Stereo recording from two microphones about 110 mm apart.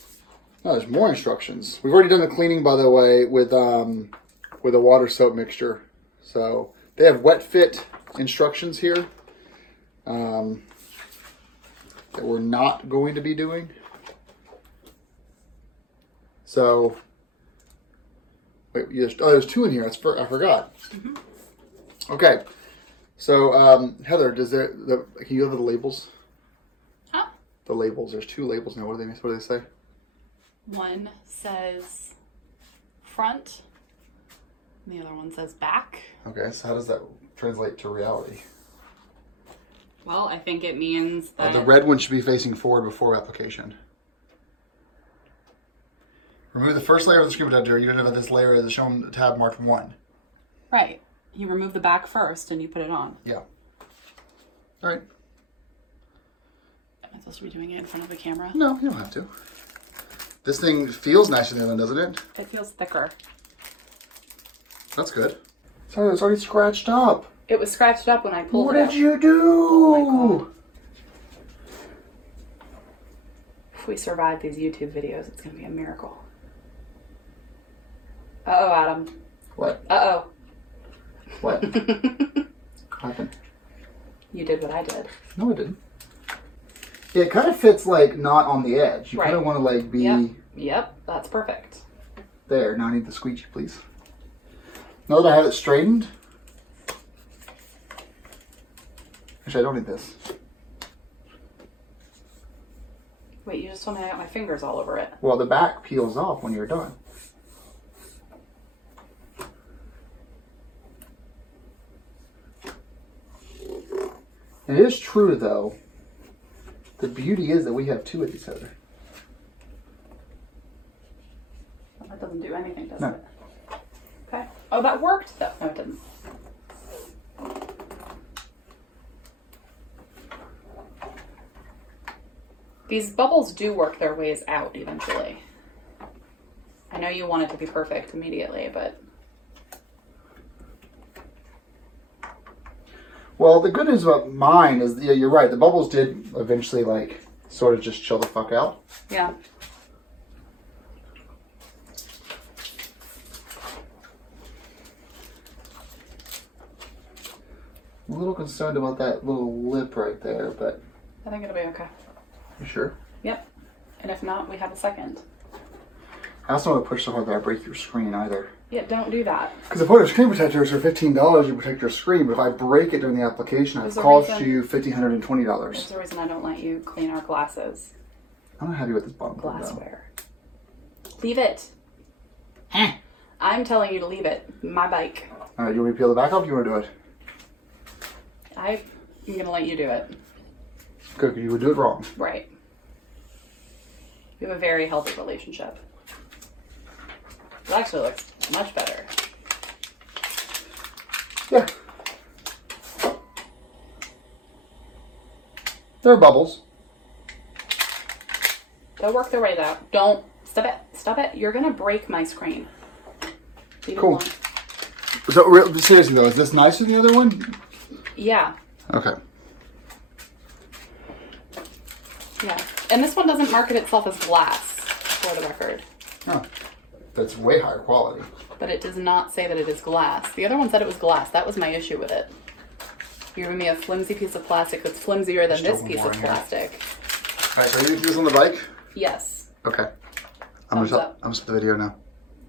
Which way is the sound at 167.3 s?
Centre (ahead or behind).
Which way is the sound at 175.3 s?
25° right (ahead or behind).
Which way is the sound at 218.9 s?
35° left (ahead or behind).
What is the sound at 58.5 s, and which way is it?
Speech, 50° left (ahead or behind).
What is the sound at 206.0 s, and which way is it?
Speech, 60° right (ahead or behind).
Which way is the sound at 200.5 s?
25° right (ahead or behind).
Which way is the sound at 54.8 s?
55° left (ahead or behind).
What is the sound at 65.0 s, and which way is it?
Speech, 45° left (ahead or behind).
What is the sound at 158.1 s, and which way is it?
Speech, centre (ahead or behind).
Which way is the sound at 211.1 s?
90° left.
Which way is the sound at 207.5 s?
25° right (ahead or behind).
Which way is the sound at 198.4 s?
25° right (ahead or behind).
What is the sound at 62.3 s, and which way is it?
Speech, 55° right (ahead or behind).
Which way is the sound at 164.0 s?
80° left.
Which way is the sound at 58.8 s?
35° left (ahead or behind).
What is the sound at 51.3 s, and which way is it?
Speech, 65° right (ahead or behind).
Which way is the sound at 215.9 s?
65° right (ahead or behind).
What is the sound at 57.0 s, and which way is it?
Speech, 80° right.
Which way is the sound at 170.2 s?
20° right (ahead or behind).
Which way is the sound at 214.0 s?
25° right (ahead or behind).